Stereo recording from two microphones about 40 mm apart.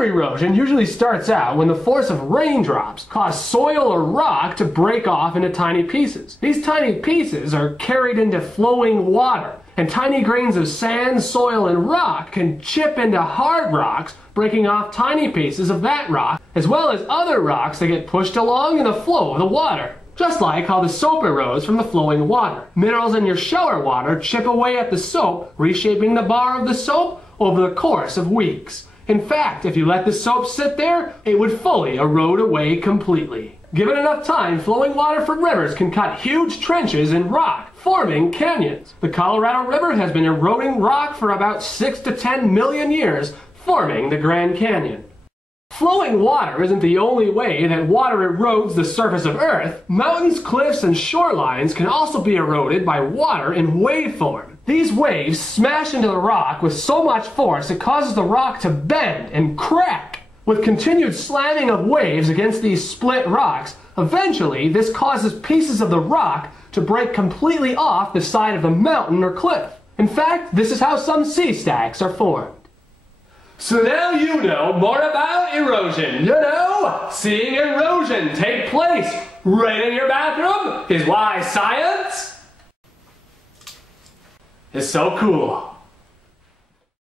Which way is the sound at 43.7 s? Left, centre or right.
Centre.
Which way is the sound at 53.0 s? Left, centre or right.
Centre.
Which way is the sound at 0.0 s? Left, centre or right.
Centre.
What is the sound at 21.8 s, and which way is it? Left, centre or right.
Speech, centre.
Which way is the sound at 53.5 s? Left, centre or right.
Left.